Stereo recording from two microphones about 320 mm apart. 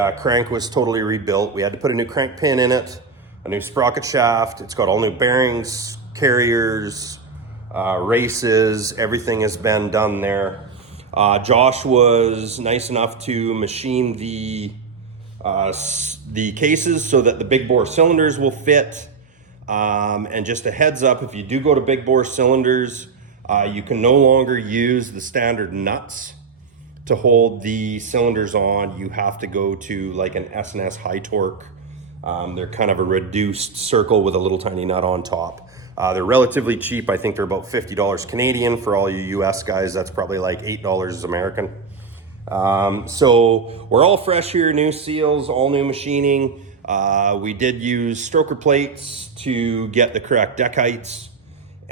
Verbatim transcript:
Uh, crank was totally rebuilt. We had to put a new crank pin in it, a new sprocket shaft. It's got all new bearings, carriers, uh, races. Everything has been done there. Uh, Josh was nice enough to machine the uh, the cases so that the big bore cylinders will fit. Um, and just a heads up, if you do go to big bore cylinders, uh, you can no longer use the standard nuts to hold the cylinders on. You have to go to like an S and S high torque. Um, they're kind of a reduced circle with a little tiny nut on top. Uh, they're relatively cheap. I think they're about fifty dollars Canadian. For all you U S guys, that's probably like eight dollars American. Um, so we're all fresh here, new seals, all new machining. Uh, we did use stroker plates to get the correct deck heights.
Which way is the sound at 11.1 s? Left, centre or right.
Centre.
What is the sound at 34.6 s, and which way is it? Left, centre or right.
Speech, centre.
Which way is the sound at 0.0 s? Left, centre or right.
Centre.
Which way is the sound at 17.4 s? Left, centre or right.
Right.